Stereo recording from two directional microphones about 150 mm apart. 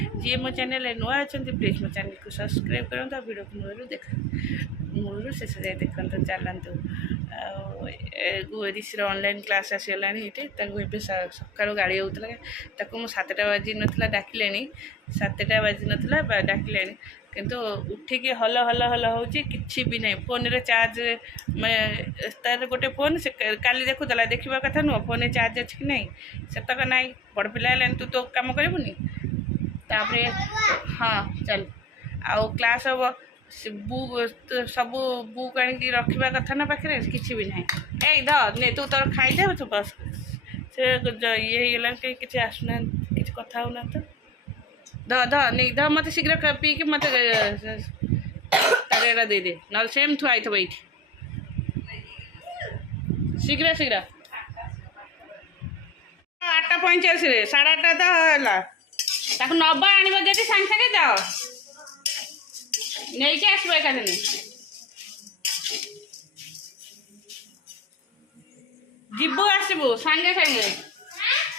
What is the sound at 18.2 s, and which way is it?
Speech, 5° left (ahead or behind).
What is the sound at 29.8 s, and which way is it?
Speech, 15° right (ahead or behind).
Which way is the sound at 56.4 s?
10° left (ahead or behind).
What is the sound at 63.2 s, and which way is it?
A woman's voice, centre (ahead or behind).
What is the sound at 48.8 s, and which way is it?
Speech, 30° right (ahead or behind).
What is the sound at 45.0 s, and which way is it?
Speech, 20° right (ahead or behind).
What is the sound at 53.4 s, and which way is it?
Speech, 35° right (ahead or behind).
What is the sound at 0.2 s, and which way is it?
Speech, 5° right (ahead or behind).